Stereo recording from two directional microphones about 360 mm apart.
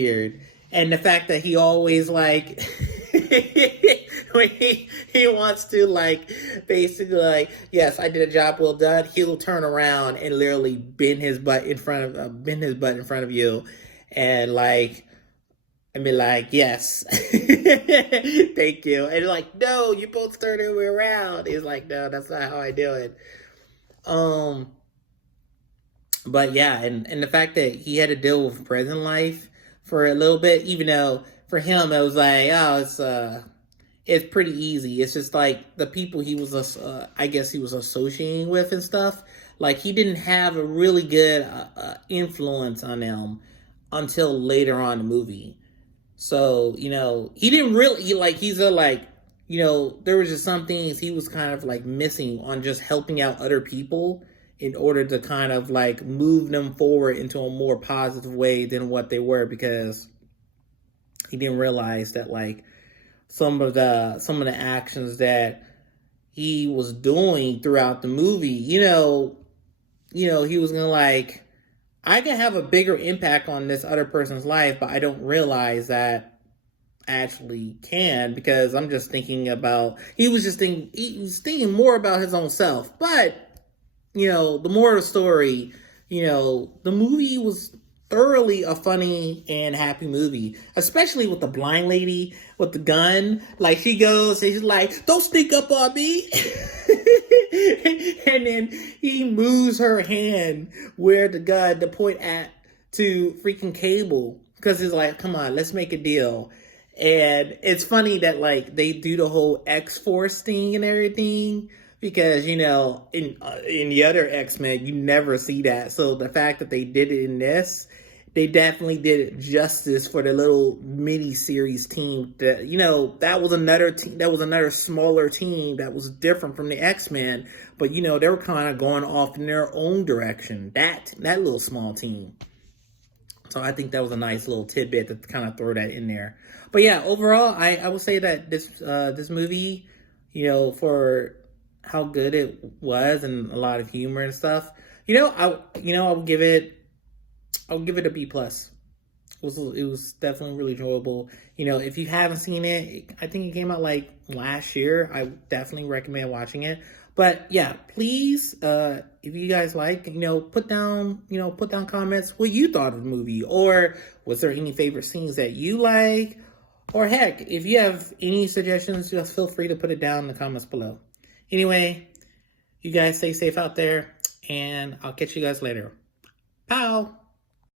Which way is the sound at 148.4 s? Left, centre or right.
Left.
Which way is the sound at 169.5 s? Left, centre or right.
Centre.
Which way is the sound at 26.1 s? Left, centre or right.
Centre.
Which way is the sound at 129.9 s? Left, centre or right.
Centre.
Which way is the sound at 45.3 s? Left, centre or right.
Left.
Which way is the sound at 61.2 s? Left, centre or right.
Centre.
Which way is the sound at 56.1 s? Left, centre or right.
Left.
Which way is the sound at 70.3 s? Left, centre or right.
Left.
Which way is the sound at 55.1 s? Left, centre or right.
Centre.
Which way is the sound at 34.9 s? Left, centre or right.
Centre.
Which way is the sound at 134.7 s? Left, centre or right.
Centre.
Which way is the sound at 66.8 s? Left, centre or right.
Centre.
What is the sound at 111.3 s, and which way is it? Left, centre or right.
Speech, centre.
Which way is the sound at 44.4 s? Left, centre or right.
Centre.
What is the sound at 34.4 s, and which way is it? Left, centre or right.
Speech, left.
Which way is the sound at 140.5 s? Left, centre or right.
Left.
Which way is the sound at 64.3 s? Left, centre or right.
Centre.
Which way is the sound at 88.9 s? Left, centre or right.
Centre.